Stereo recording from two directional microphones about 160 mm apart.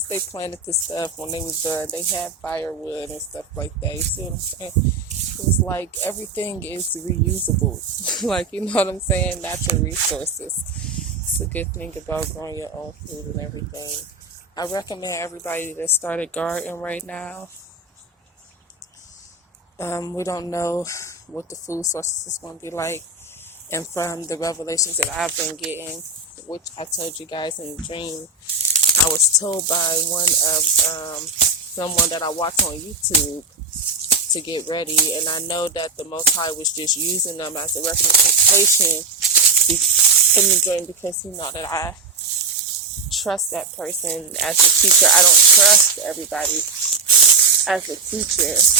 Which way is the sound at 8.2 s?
5° left (ahead or behind).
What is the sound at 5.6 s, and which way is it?
Speech, 15° left (ahead or behind).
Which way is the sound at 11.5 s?
10° left (ahead or behind).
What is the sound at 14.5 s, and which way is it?
Speech, 25° left (ahead or behind).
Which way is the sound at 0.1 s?
20° left (ahead or behind).